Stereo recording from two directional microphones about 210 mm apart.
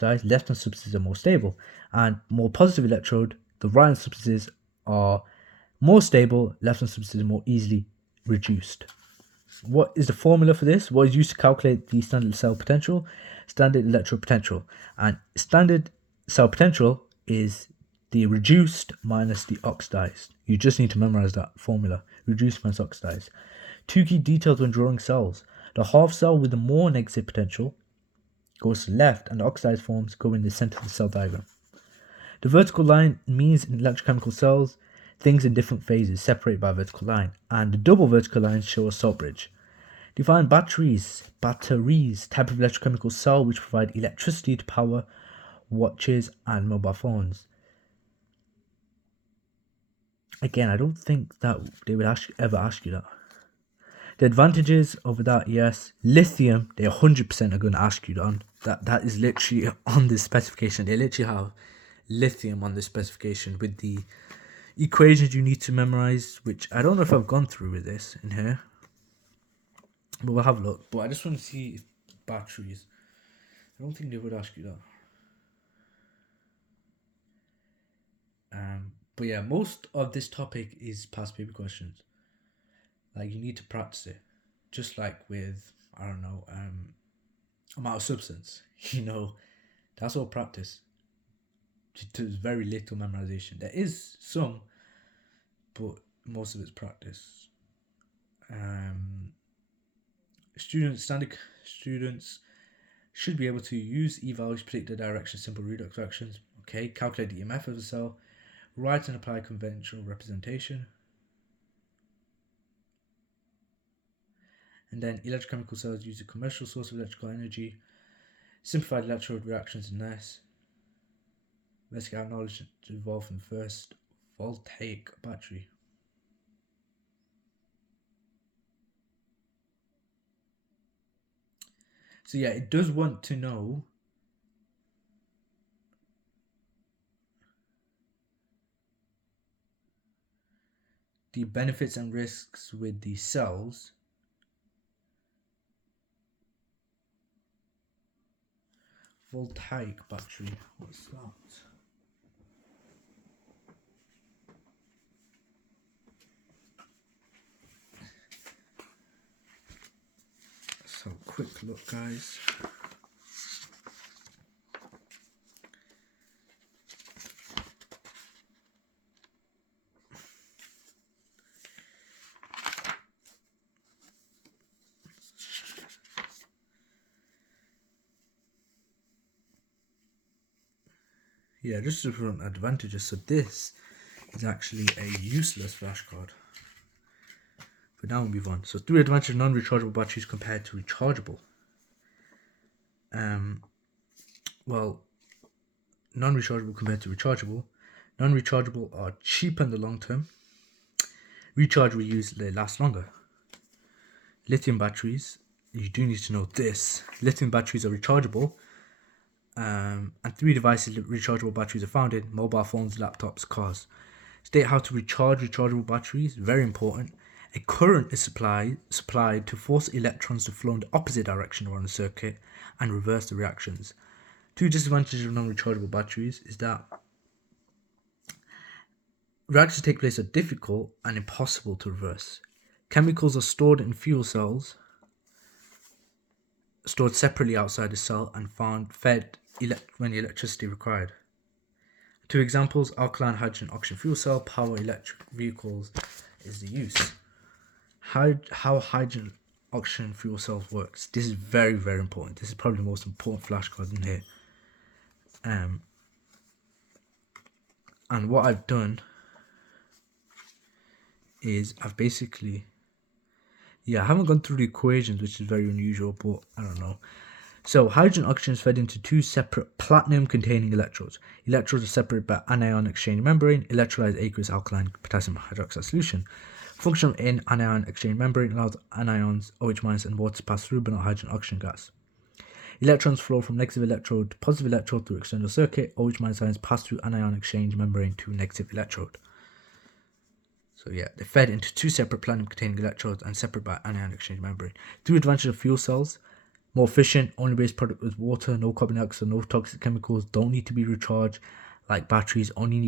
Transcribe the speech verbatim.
the left-hand substances are more stable, and more positive electrode, the right-hand substances are more stable, left-hand substances are more easily reduced. What is the formula for this? What is used to calculate the standard cell potential? Standard electrode potential. And standard cell potential is the reduced minus the oxidized. You just need to memorize that formula. Reduced minus oxidized. Two key details when drawing cells. The half cell with the more negative potential goes to the left, and the oxidized forms go in the center of the cell diagram. The vertical line means in electrochemical cells, things in different phases separated by a vertical line, and the double vertical lines show a salt bridge. Define batteries. Batteries, type of electrochemical cell which provide electricity to power watches and mobile phones. Again, I don't think that they would ask, ever ask you that. The advantages over that, yes, lithium, they one hundred percent are going to ask you that. That, that is literally on the specification. They literally have lithium on the specification with the equations you need to memorize, which I don't know if I've gone through with this in here, but we'll have a look. But I just want to see if batteries, I don't think they would ask you that. Um, but yeah, most of this topic is past paper questions. Like, you need to practice it, just like with, I don't know, um, amount of substance. You know, that's all practice. There's very little memorization. There is some, but most of it's practice. Um, students, standard students should be able to use E-values to predict the direction of simple redox reactions. Okay, calculate the E M F of the cell, write and apply conventional representation. And then electrochemical cells use a commercial source of electrical energy. Simplified electrode reactions in this. Investigate how knowledge to evolve from the first voltaic battery. So yeah, it does want to know the benefits and risks with the cells. Voltaic battery, what's that? Let's have a quick look, guys. Yeah, just different advantages. So this is actually a useless flashcard. But now we'll move on. So three advantages of non-rechargeable batteries compared to rechargeable. Um, well, non-rechargeable compared to rechargeable. Non-rechargeable are cheaper in the long term. Rechargeable use, they last longer. Lithium batteries, you do need to know this. Lithium batteries are rechargeable. Um, and three devices rechargeable batteries are found in: mobile phones, laptops, cars. State how to recharge rechargeable batteries. Very important. A current is supplied supplied to force electrons to flow in the opposite direction around the circuit and reverse the reactions. Two disadvantages of non-rechargeable batteries is that reactions take place are difficult and impossible to reverse. Chemicals are stored in fuel cells, stored separately outside the cell and found fed elect when the electricity required. Two examples: alkaline hydrogen oxygen fuel cell, power electric vehicles is the use. How, how hydrogen oxygen fuel cells works. This is very, very important. This is probably the most important flashcard in here. Um, and what I've done is I've basically, yeah, I haven't gone through the equations, which is very unusual, but I don't know. So hydrogen oxygen is fed into two separate platinum-containing electrodes. Electrodes are separated by anion exchange membrane. Electrolyzed aqueous alkaline potassium hydroxide solution. Function in anion exchange membrane allows anions, O H minus, and water to pass through, but not hydrogen oxygen gas. Electrons flow from negative electrode to positive electrode through external circuit. O H minus ions pass through anion exchange membrane to negative electrode. So yeah, they're fed into two separate platinum-containing electrodes and separate by anion exchange membrane. Three advantages of fuel cells: more efficient, only base product with water, no carbon dioxide, no toxic chemicals, don't need to be recharged like batteries, only need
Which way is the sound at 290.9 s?
50° right (ahead or behind).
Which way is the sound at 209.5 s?
55° right (ahead or behind).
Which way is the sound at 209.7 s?
55° right (ahead or behind).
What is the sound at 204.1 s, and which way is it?
Speech, 55° right (ahead or behind).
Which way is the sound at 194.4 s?
50° right (ahead or behind).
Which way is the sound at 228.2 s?
50° right (ahead or behind).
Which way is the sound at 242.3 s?
50° right (ahead or behind).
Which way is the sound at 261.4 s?
55° right (ahead or behind).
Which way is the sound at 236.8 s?
55° right (ahead or behind).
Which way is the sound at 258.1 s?
50° right (ahead or behind).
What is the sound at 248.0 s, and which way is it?
Speech, 50° right (ahead or behind).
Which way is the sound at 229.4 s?
50° right (ahead or behind).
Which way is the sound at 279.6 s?
45° right (ahead or behind).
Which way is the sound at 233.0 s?
50° right (ahead or behind).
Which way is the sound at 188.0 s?
55° right (ahead or behind).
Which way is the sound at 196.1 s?
50° right (ahead or behind).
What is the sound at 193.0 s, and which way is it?
Speech, 50° right (ahead or behind).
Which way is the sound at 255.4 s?
50° right (ahead or behind).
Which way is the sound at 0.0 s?
30° right (ahead or behind).